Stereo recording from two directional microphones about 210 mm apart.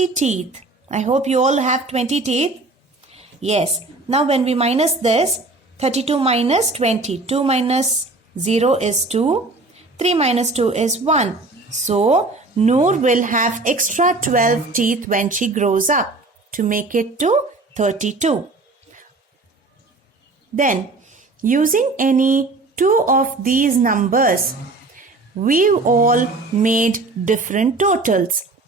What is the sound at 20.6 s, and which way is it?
A woman's voice, 35° right (ahead or behind).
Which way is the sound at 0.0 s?
35° right (ahead or behind).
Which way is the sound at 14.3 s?
40° right (ahead or behind).